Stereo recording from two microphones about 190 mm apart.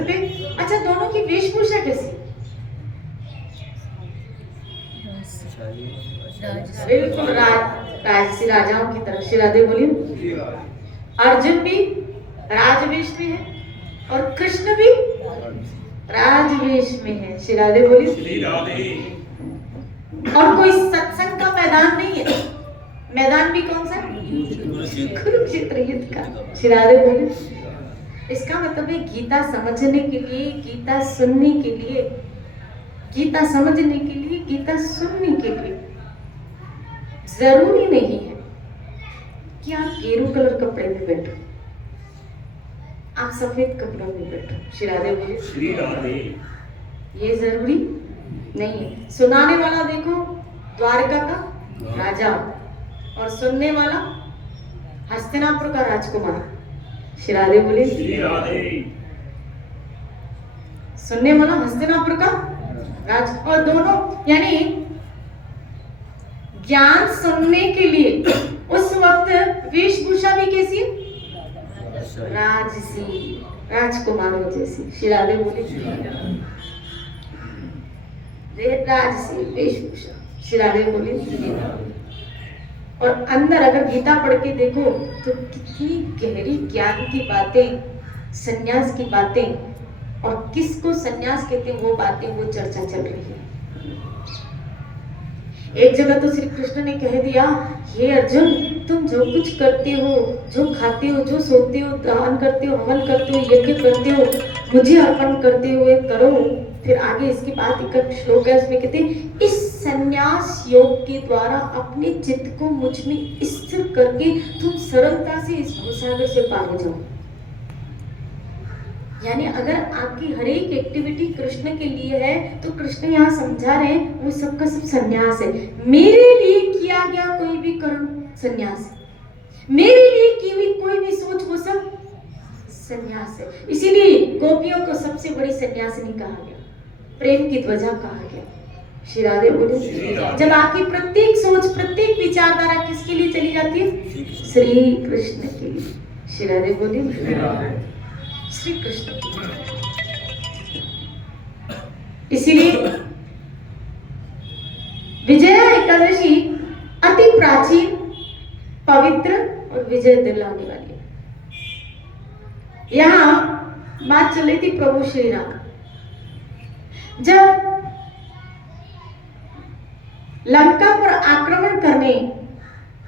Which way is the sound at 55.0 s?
55° right (ahead or behind).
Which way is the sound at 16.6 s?
55° right (ahead or behind).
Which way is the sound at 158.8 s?
55° right (ahead or behind).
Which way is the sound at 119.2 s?
55° right (ahead or behind).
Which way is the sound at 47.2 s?
55° right (ahead or behind).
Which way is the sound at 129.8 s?
55° right (ahead or behind).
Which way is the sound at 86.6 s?
55° right (ahead or behind).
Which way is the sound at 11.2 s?
55° right (ahead or behind).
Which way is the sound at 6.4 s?
50° right (ahead or behind).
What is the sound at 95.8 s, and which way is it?
A woman's voice, 55° right (ahead or behind).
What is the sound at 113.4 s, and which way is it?
A woman's voice, 55° right (ahead or behind).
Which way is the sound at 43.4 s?
55° right (ahead or behind).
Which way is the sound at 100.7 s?
55° right (ahead or behind).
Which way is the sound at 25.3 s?
55° right (ahead or behind).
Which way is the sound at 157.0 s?
55° right (ahead or behind).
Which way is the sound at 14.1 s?
55° right (ahead or behind).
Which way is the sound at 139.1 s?
55° right (ahead or behind).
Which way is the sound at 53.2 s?
55° right (ahead or behind).